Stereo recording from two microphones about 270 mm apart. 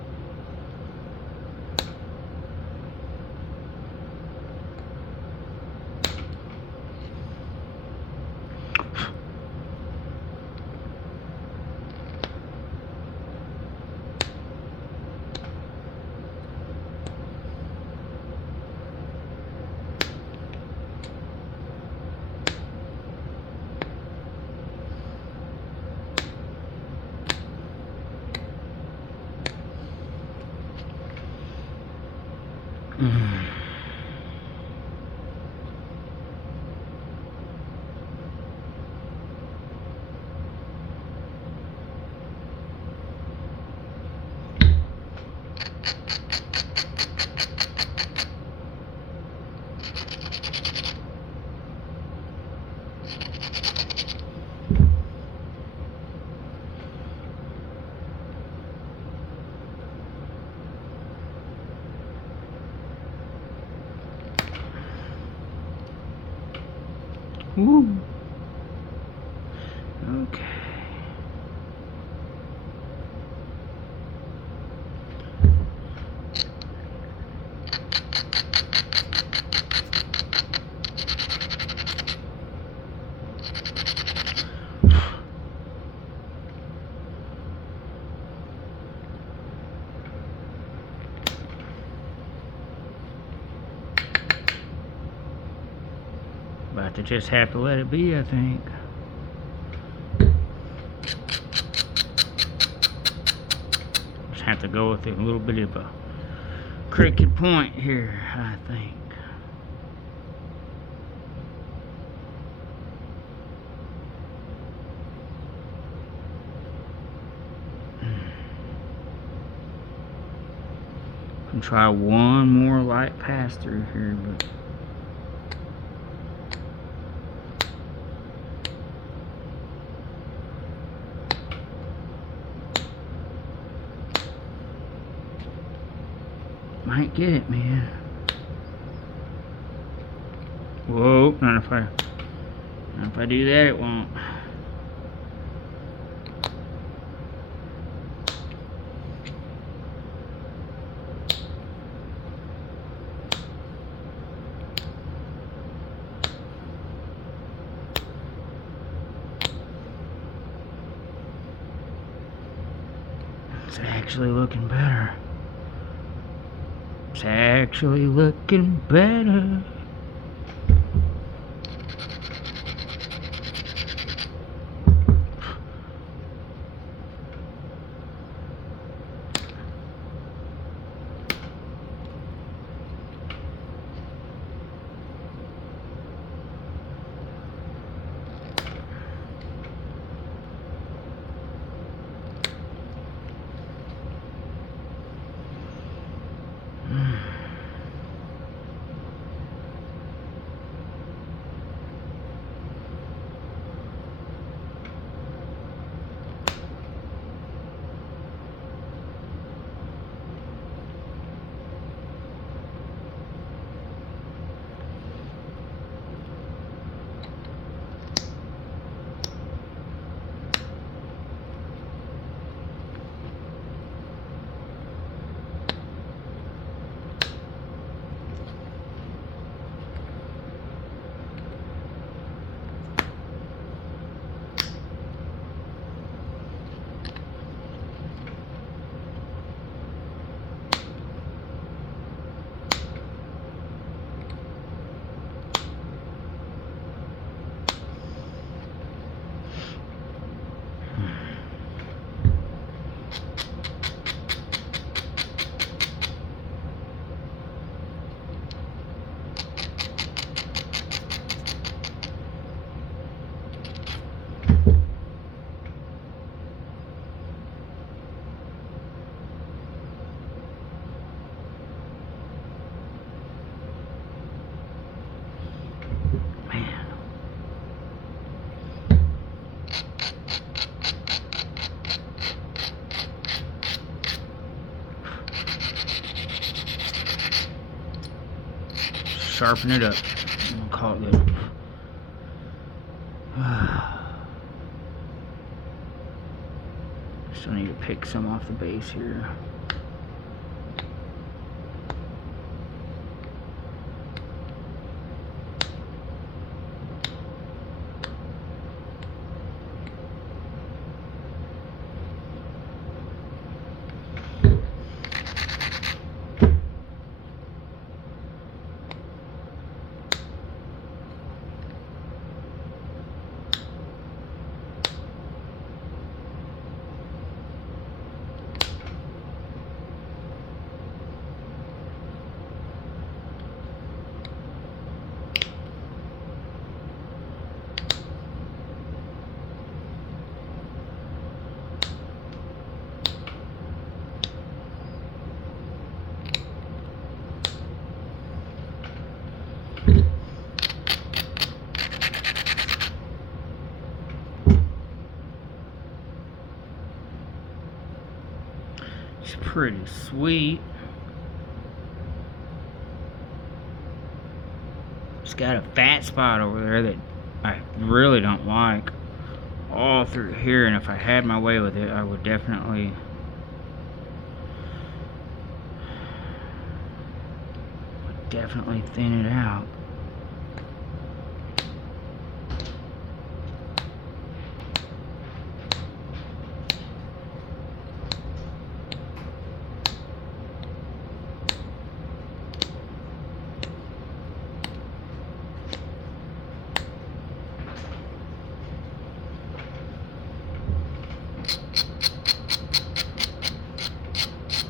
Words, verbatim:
Hmm. Woo. Okay. About to just have to let it be, I think. Just have to go with a little bit of a crooked point here, I think. And try one more light pass through here, but might get it, man. Whoa, not if I not if I do that, it won't. It's actually looking better. It's actually looking better. Sharpen it up. I'll call it good. Still need to pick some off the base here. Pretty sweet. It's got a fat spot over there that I really don't like all through here, and if I had my way with it, I would definitely would definitely thin it out.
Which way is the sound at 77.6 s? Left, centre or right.
Centre.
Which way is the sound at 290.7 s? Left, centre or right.
Left.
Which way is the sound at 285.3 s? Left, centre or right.
Left.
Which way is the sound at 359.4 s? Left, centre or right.
Left.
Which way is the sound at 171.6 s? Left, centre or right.
Left.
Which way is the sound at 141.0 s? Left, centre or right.
Left.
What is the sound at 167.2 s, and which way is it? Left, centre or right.
Speech, left.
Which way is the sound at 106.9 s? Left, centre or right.
Left.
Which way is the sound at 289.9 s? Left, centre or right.
Left.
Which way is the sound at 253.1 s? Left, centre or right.
Left.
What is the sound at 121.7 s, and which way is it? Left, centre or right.
Speech, left.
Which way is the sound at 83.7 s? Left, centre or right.
Left.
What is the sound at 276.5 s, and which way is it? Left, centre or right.
Cat, left.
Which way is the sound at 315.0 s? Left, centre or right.
Left.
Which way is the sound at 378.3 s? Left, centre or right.
Left.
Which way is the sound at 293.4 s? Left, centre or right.
Left.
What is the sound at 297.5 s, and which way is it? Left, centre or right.
Speech, left.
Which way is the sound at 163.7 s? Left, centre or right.
Left.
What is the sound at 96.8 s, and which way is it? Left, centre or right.
Speech, left.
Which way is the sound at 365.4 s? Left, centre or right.
Left.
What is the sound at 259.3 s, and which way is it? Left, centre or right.
Creak, left.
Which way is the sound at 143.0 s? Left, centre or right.
Left.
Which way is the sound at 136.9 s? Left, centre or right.
Left.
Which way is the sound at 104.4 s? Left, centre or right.
Left.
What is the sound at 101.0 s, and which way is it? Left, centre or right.
Squawk, left.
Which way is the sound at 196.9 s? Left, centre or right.
Left.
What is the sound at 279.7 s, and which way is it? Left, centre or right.
Mechanisms, left.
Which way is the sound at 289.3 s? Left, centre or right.
Left.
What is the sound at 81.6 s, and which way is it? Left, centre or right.
Scratch, left.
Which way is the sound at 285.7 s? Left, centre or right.
Left.